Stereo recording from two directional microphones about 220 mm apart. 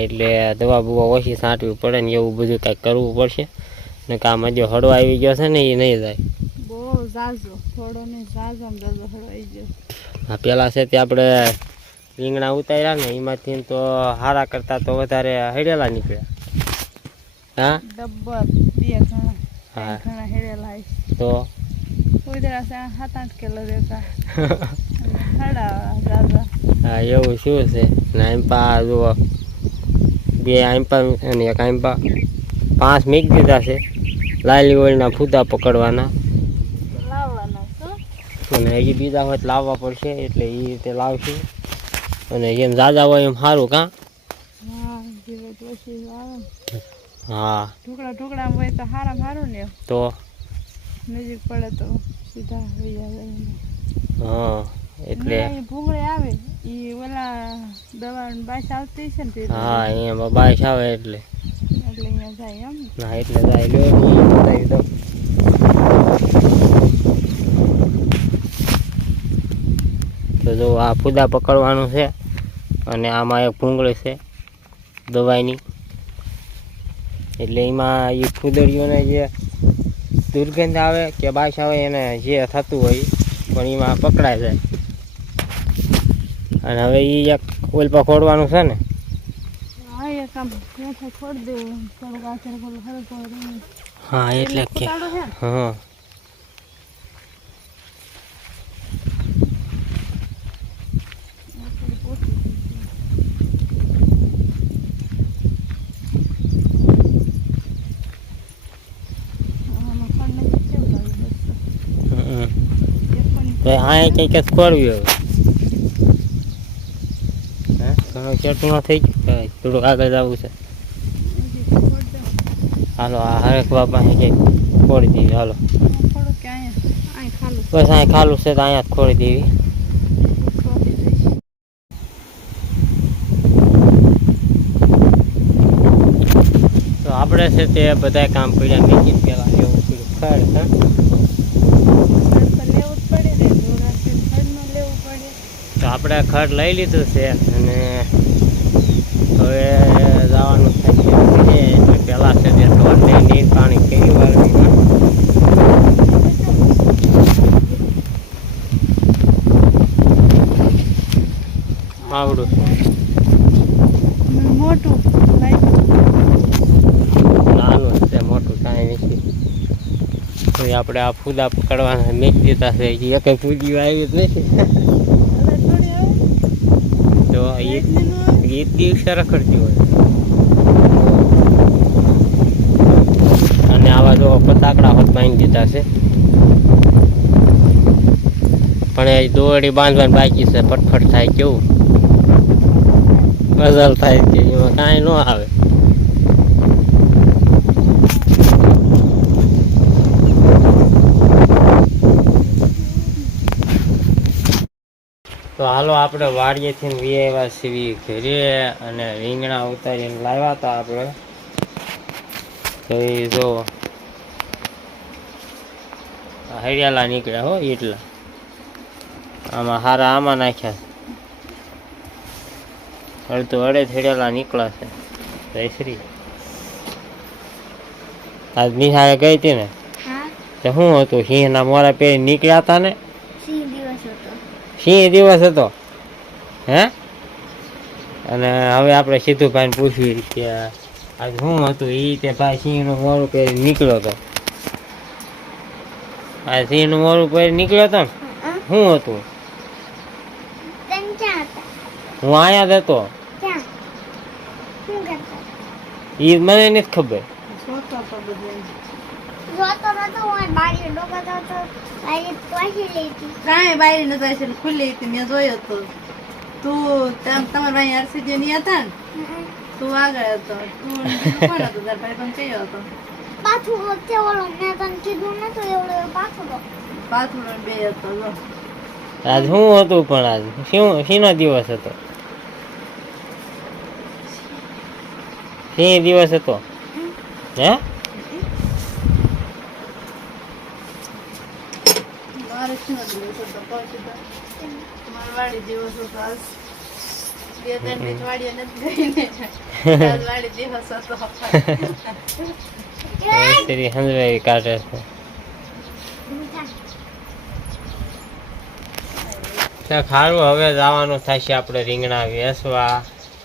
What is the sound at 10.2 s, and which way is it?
Speech, 25° right (ahead or behind).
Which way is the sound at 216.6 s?
5° right (ahead or behind).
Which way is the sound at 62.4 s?
5° left (ahead or behind).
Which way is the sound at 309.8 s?
10° left (ahead or behind).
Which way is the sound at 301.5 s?
5° right (ahead or behind).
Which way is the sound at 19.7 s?
10° right (ahead or behind).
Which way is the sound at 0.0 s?
20° right (ahead or behind).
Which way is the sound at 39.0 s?
15° left (ahead or behind).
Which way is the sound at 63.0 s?
15° right (ahead or behind).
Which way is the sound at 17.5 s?
20° right (ahead or behind).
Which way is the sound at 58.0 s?
15° left (ahead or behind).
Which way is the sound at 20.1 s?
10° left (ahead or behind).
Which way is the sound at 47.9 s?
10° left (ahead or behind).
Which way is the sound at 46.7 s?
25° right (ahead or behind).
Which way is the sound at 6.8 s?
15° left (ahead or behind).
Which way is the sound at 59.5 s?
15° right (ahead or behind).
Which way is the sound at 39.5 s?
5° left (ahead or behind).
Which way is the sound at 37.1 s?
Centre (ahead or behind).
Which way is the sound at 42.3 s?
20° right (ahead or behind).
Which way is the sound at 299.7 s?
10° right (ahead or behind).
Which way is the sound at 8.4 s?
30° left (ahead or behind).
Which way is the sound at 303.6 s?
10° right (ahead or behind).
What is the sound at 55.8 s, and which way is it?
Speech, 5° left (ahead or behind).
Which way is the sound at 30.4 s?
15° right (ahead or behind).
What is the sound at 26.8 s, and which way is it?
Speech, 20° right (ahead or behind).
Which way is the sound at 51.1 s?
10° left (ahead or behind).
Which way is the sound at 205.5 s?
10° left (ahead or behind).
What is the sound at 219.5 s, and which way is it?
Speech, centre (ahead or behind).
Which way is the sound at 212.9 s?
10° left (ahead or behind).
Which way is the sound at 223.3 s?
Centre (ahead or behind).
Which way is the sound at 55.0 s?
5° right (ahead or behind).